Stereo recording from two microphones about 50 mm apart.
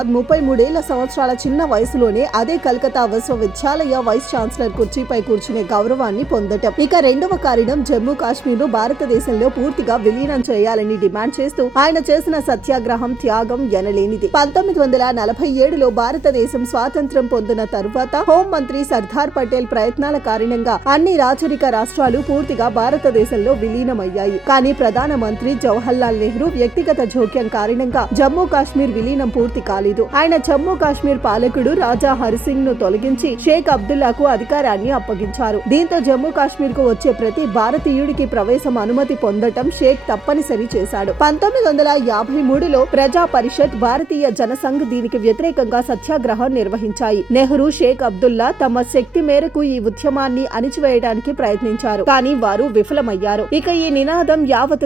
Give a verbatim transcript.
ముప్పై మూడేళ్ల సంవత్సరాల చిన్న వయసులోనే అదే కలకత్తా విశ్వవిద్యాలయ వైస్ ఛాన్సలర్ కుర్చీపై కూర్చునే గౌరవాన్ని పొందటం. ఇక రెండవ కారణం జమ్మూ కాశ్మీర్ ను భారతదేశంలో పూర్తిగా విలీనం చేయాలని డిమాండ్ చేస్తూ ఆయన చేసిన సత్యాగ్రహం త్యాగం ఎనలేనిది. పంతొమ్మిది వందల నలభై ఏడులో భారతదేశం స్వాతంత్ర్యం పొందిన తరువాత హోంమంత్రి సర్దార్ పటేల్ ప్రయత్నాల కారణంగా అన్ని రాచరిక రాష్ట్రాలు పూర్తిగా భారతదేశంలో విలీనమయ్యాయి. కానీ ప్రధాన మంత్రి జవహర్లాల్ నెహ్రూ వ్యక్తిగత జోక్యం కారణంగా జమ్మూ కాశ్మీర్ విలీనం పూర్తి కాలేదు. ఆయన జమ్మూ కాశ్మీర్ పాలకుడు రాజా హరిసింగ్ ను తొలగించి షేక్ అబ్దుల్లాకు అధికారాన్ని అప్పగించారు. దీంతో జమ్మూ కాశ్మీర్ కు వచ్చే ప్రతి భారతీయుడికి ప్రవేశం అనుమతి పొందటం షేక్ తప్పనిసరి చేశాడు. పంతొమ్మిది వందల యాభై మూడులో ప్రజా పరిషత్, భారతీయ జనసంఘ్ దీనికి వ్యతిరేకంగా సత్యాగ్రహం నిర్వహించాయి. నెహ్రూ, షేక్ అబ్దుల్లా తమ శక్తి మేరకు ఈ ఉద్యమాన్ని అణిచివేయడానికి ప్రయత్నించారు, కానీ వారు విఫలమయ్యారు. ఇక ఈ నినాదం యావత్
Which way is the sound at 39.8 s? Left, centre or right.
Right.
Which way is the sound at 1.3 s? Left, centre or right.
Right.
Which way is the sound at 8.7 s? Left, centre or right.
Right.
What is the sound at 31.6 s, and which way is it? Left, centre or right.
A woman's voice, right.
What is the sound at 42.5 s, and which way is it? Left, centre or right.
Speech, right.